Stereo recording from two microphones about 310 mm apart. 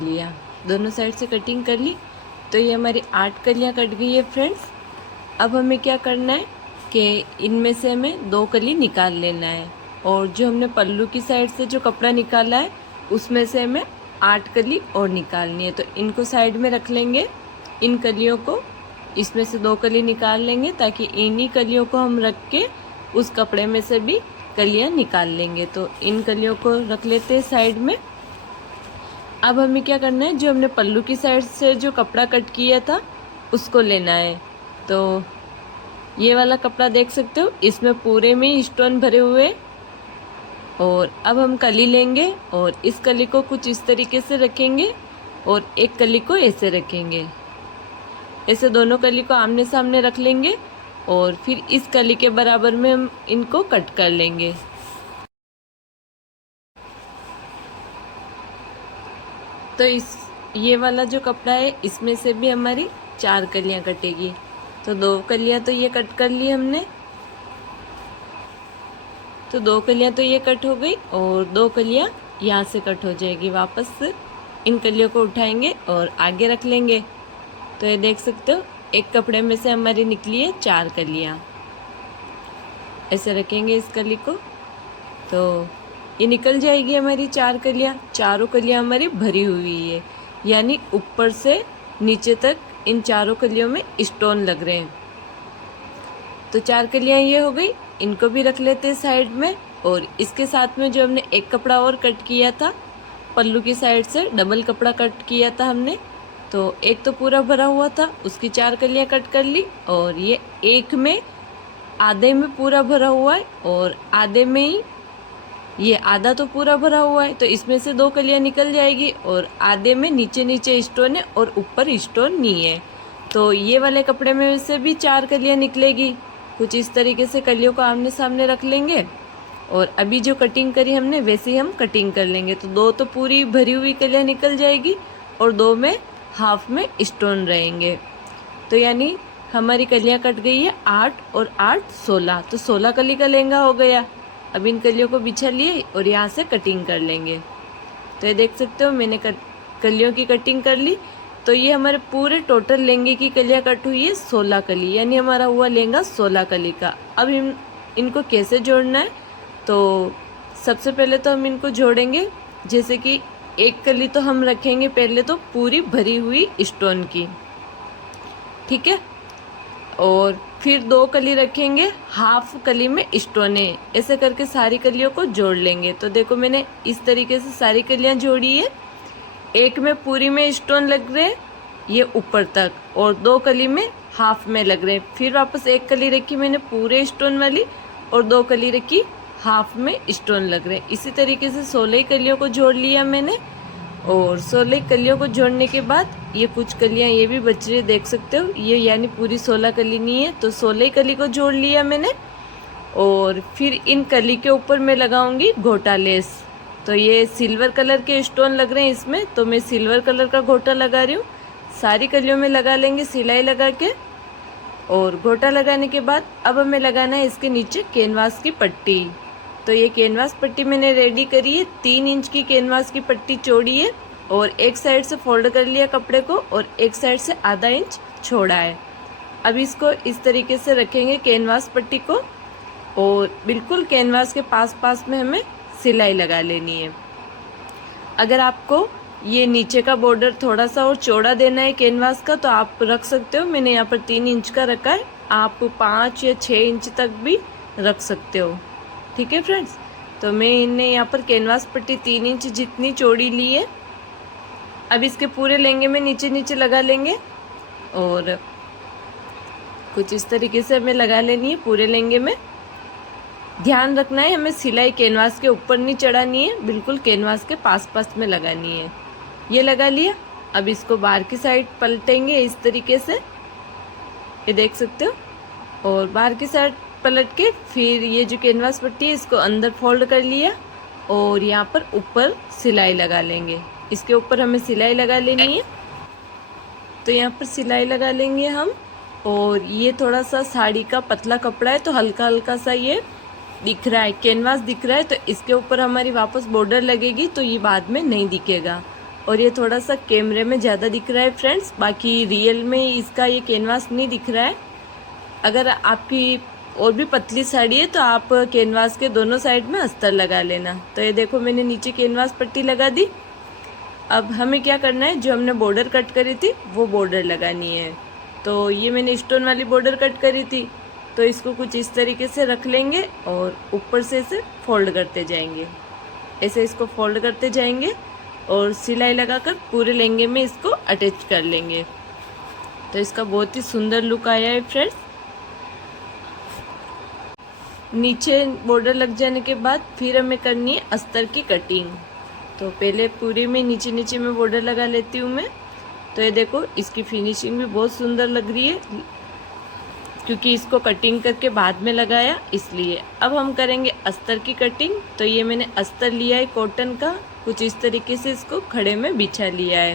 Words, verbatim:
लिया, दोनों साइड से कटिंग कर ली। तो ये हमारी आठ कलियाँ कट गई है फ्रेंड्स। अब हमें क्या करना है कि इनमें से हमें दो कली निकाल लेना है, और जो हमने पल्लू की साइड से जो कपड़ा निकाला है उसमें से हमें आठ कली और निकालनी है। तो इनको साइड में रख लेंगे, इन कलियों को इसमें से दो कली निकाल लेंगे, ताकि इन्हीं कलियों को हम रख के उस कपड़े में से भी कलियां निकाल लेंगे। तो इन कलियों को रख लेते हैं साइड में। अब हमें क्या करना है, जो हमने पल्लू की साइड से जो कपड़ा कट किया था उसको लेना है। तो ये वाला कपड़ा देख सकते हो, इसमें पूरे में स्टोन भरे हुए। और अब हम कली लेंगे और इस कली को कुछ इस तरीके से रखेंगे और एक कली को ऐसे रखेंगे। ऐसे दोनों कली को आमने सामने रख लेंगे और फिर इस कली के बराबर में हम इनको कट कर लेंगे। तो इस ये वाला जो कपड़ा है इसमें से भी हमारी चार कलियां कटेगी। तो दो कलियां तो ये कट कर ली हमने, तो दो कलियां तो ये कट हो गई और दो कलियां यहाँ से कट हो जाएगी। वापस इन कलियों को उठाएंगे और आगे रख लेंगे। तो ये देख सकते हो, एक कपड़े में से हमारी निकली है चार कलियां। ऐसे रखेंगे इस कली को, तो ये निकल जाएगी हमारी चार कलियां। चारों कलियां हमारी भरी हुई है, यानी ऊपर से नीचे तक इन चारों कलियों में स्टोन लग रहे हैं। तो चार कलियां ये हो गई, इनको भी रख लेते हैं साइड में। और इसके साथ में जो हमने एक कपड़ा और कट किया था, पल्लू की साइड से डबल कपड़ा कट किया था हमने, तो एक तो पूरा भरा हुआ था, उसकी चार कलियां कट कर ली। और ये एक में आधे में पूरा भरा हुआ है और आधे में ही ये आधा तो पूरा भरा हुआ है, तो इसमें से दो कलियां निकल जाएगी। और आधे में नीचे नीचे स्टोन है और ऊपर स्टोन नहीं है, तो ये वाले कपड़े में से भी चार कलियां निकलेगी। कुछ इस तरीके से कलियों को आमने सामने रख लेंगे और अभी जो कटिंग करी हमने वैसे ही हम कटिंग कर लेंगे। तो दो तो पूरी भरी हुई कलियां निकल जाएगी और दो में हाफ में स्टोन रहेंगे। तो यानी हमारी कलियां कट गई है आठ और आठ सोलह, तो सोलह कली का लहंगा हो गया। अब इन कलियों को बिछा लिए और यहाँ से कटिंग कर लेंगे। तो ये देख सकते हो, मैंने कलियों की कटिंग कर ली। तो ये हमारे पूरे टोटल लहंगे की कलियां कट हुई है सोलह कली, यानी हमारा हुआ लहंगा सोलह कली का। अब इन इनको कैसे जोड़ना है, तो सबसे पहले तो हम इनको जोड़ेंगे। जैसे कि एक कली तो हम रखेंगे पहले तो पूरी भरी हुई स्टोन की, ठीक है, और फिर दो कली रखेंगे हाफ कली में स्टोन है। ऐसे करके सारी कलियों को जोड़ लेंगे। तो देखो मैंने इस तरीके से सारी कलियां जोड़ी है। एक में पूरी में स्टोन लग रहे हैं ये ऊपर तक, और दो कली में हाफ में लग रहे हैं। फिर वापस एक कली रखी मैंने पूरे स्टोन वाली और दो कली रखी हाफ में स्टोन लग रहे हैं। इसी तरीके से सोलह कलियों को जोड़ लिया मैंने। और सोलह कलियों को जोड़ने के बाद ये कुछ कलियां ये भी बच रही है, देख सकते हो। ये यानी पूरी सोलह कली नहीं है, तो सोलह कली को जोड़ लिया मैंने। और फिर इन कली के ऊपर मैं लगाऊंगी गोटा लेस। तो ये सिल्वर कलर के स्टोन लग रहे हैं इसमें, तो मैं सिल्वर कलर का गोटा लगा रही हूँ। सारी कलियों में लगा लेंगे सिलाई लगा के। और गोटा लगाने के बाद अब हमें लगाना है इसके नीचे कैनवास की पट्टी। तो ये कैनवास पट्टी मैंने रेडी करी है, तीन इंच की कैनवास की पट्टी चौड़ी है और एक साइड से फोल्ड कर लिया कपड़े को और एक साइड से आधा इंच छोड़ा है। अब इसको इस तरीके से रखेंगे कैनवास पट्टी को और बिल्कुल कैनवास के पास पास में हमें सिलाई लगा लेनी है। अगर आपको ये नीचे का बॉर्डर थोड़ा सा और चौड़ा देना है कैनवास का तो आप रख सकते हो। मैंने यहाँ पर तीन इंच का रखा है, आप पाँच या छः इंच तक भी रख सकते हो। ठीक है फ्रेंड्स, तो मैंने यहाँ पर कैनवास पट्टी तीन इंच जितनी चौड़ी ली है। अब इसके पूरे लहंगे में नीचे नीचे लगा लेंगे और कुछ इस तरीके से हमें लगा लेनी है पूरे लहंगे में। ध्यान रखना है हमें सिलाई कैनवास के ऊपर नहीं चढ़ानी है, बिल्कुल कैनवास के पास पास में लगानी है। ये लगा लिया। अब इसको बाहर की साइड पलटेंगे इस तरीके से, ये देख सकते हो। और बाहर की साइड पलट के फिर ये जो कैनवास पट्टी है इसको अंदर फोल्ड कर लिया और यहाँ पर ऊपर सिलाई लगा लेंगे। इसके ऊपर हमें सिलाई लगा लेनी है। तो यहाँ पर सिलाई लगा लेंगे हम। और ये थोड़ा सा साड़ी का पतला कपड़ा है तो हल्का हल्का सा ये दिख रहा है, कैनवास दिख रहा है, तो इसके ऊपर हमारी वापस बॉर्डर लगेगी तो ये बाद में नहीं दिखेगा। और ये थोड़ा सा कैमरे में ज़्यादा दिख रहा है फ्रेंड्स, बाकी रियल में इसका ये कैनवास नहीं दिख रहा है। अगर आपकी और भी पतली साड़ी है तो आप कैनवास के दोनों साइड में अस्तर लगा लेना। तो ये देखो मैंने नीचे कैनवास पट्टी लगा दी। अब हमें क्या करना है, जो हमने बॉर्डर कट करी थी वो बॉर्डर लगानी है। तो ये मैंने स्टोन वाली बॉर्डर कट करी थी, तो इसको कुछ इस तरीके से रख लेंगे और ऊपर से इसे फोल्ड करते जाएंगे। ऐसे इसको फोल्ड करते जाएंगे और सिलाई लगाकर पूरे लहंगे में इसको अटैच कर लेंगे। तो इसका बहुत ही सुंदर लुक आया है फ्रेंड्स। नीचे बॉर्डर लग जाने के बाद फिर हमें करनी है अस्तर की कटिंग। तो पहले पूरी में नीचे नीचे में बॉर्डर लगा लेती हूँ मैं। तो ये देखो इसकी फिनिशिंग भी बहुत सुंदर लग रही है क्योंकि इसको कटिंग करके बाद में लगाया इसलिए। अब हम करेंगे अस्तर की कटिंग। तो ये मैंने अस्तर लिया है कॉटन का, कुछ इस तरीके से इसको खड़े में बिछा लिया है।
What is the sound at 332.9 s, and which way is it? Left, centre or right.
A woman's voice, centre.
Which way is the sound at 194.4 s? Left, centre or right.
Centre.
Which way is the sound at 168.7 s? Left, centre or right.
Centre.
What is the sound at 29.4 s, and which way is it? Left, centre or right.
A woman's voice, centre.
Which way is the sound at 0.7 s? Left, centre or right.
Centre.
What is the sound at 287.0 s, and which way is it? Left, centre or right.
A woman's voice, centre.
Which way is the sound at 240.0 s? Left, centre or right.
Centre.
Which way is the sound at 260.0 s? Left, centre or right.
Centre.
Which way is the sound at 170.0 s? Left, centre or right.
Centre.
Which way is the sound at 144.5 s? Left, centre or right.
Centre.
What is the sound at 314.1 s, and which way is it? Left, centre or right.
A woman's voice, centre.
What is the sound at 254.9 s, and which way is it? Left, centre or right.
A woman's voice, centre.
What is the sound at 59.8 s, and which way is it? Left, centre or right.
A woman's voice, centre.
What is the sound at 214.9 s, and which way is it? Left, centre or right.
Speech, centre.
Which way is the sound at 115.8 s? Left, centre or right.
Centre.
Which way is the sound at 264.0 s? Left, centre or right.
Centre.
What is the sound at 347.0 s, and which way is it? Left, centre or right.
Speech, centre.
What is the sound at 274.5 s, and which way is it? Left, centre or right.
A woman's voice, centre.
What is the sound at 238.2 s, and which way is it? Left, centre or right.
Speech, centre.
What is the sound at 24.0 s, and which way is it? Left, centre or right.
A woman's voice, centre.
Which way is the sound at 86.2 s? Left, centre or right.
Centre.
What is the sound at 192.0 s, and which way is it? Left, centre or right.
Speech, centre.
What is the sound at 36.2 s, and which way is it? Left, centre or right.
A woman's voice, centre.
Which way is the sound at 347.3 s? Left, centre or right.
Centre.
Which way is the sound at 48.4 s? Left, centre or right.
Centre.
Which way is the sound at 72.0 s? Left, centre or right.
Centre.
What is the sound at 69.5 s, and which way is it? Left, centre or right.
A woman's voice, centre.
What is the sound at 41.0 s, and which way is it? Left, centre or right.
A woman's voice, centre.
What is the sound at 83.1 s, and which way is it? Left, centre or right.
A woman's voice, centre.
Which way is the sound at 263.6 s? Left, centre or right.
Centre.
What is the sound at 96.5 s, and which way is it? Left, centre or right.
A woman's voice, centre.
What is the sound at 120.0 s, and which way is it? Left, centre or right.
Speech, centre.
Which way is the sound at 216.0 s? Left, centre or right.
Centre.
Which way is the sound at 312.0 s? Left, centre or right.
Centre.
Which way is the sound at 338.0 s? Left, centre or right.
Centre.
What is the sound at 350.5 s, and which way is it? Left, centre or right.
Speech, centre.